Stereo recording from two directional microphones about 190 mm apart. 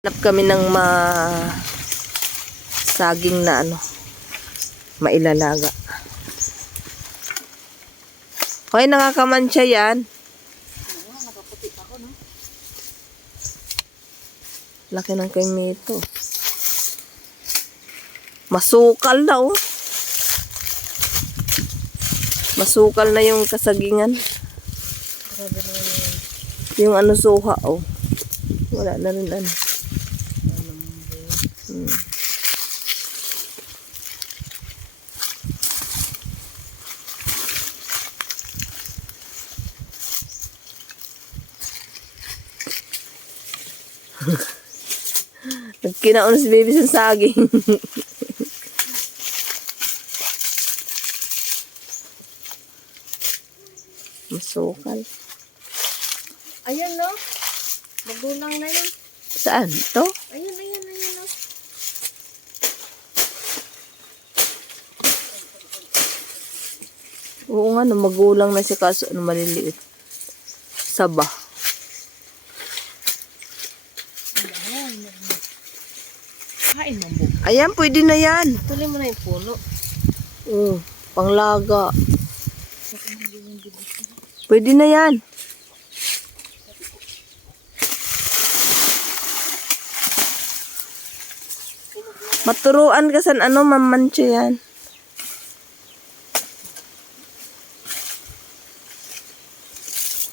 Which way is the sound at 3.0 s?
15° right (ahead or behind).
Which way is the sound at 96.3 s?
Centre (ahead or behind).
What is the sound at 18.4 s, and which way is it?
Speech, centre (ahead or behind).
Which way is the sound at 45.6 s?
5° right (ahead or behind).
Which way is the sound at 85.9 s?
55° right (ahead or behind).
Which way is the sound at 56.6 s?
20° left (ahead or behind).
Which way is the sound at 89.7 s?
5° right (ahead or behind).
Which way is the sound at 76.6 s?
70° right (ahead or behind).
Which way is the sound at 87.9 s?
5° left (ahead or behind).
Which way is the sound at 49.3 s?
Centre (ahead or behind).